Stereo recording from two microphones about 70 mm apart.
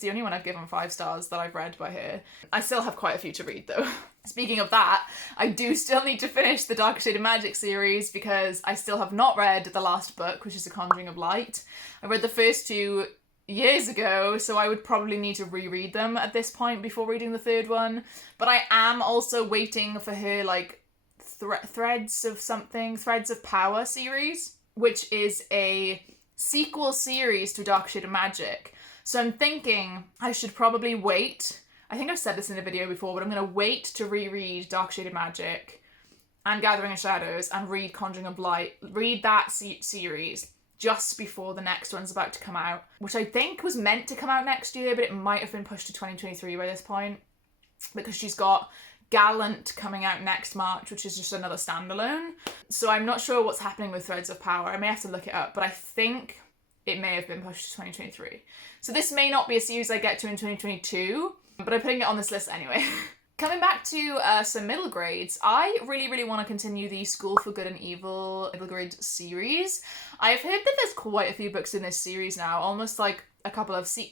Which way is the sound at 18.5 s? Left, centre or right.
Right.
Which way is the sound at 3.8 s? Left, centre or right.
Right.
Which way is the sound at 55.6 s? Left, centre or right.
Right.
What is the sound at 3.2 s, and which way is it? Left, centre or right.
Speech, centre.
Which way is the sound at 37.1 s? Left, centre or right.
Right.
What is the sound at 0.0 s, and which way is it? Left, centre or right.
Speech, right.